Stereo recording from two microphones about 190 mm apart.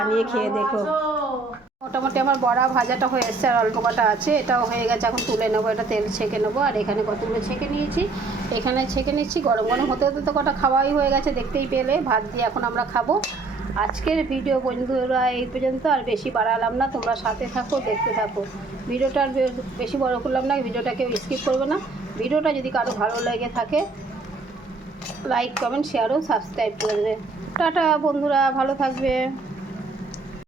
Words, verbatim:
বানিয়ে খেয়ে দেখো। মোটামুটি আমার বড়া ভাজাটা হয়ে এসছে, আর অল্প কটা আছে, এটাও হয়ে গেছে। এখন তুলে নেবো, এটা তেল ছেঁকে নেবো। আর এখানে কতগুলো ছেঁকে নিয়েছি, এখানে ছেঁকে নিচ্ছি। গরম গরম হতে হতে তো কটা খাওয়াই হয়ে গেছে, দেখতেই পেলে। ভাত দিয়ে এখন আমরা খাবো। আজকের ভিডিও বন্ধুরা এই পর্যন্ত, আর বেশি বাড়ালাম না, তোমরা সাথে থাকো, দেখতে থাকো। ভিডিওটা আর বেশি বড় করলাম না, ভিডিওটাকে স্কিপ করবে না। ভিডিওটা যদি কারো ভালো লেগে থাকে লাইক কমেন্ট শেয়ার ও সাবস্ক্রাইব করে দেবে। টাটা বন্ধুরা, ভালো থাকবে।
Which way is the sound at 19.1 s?
5° right (ahead or behind).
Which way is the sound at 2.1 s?
10° right (ahead or behind).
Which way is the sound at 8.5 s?
15° right (ahead or behind).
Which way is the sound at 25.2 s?
Centre (ahead or behind).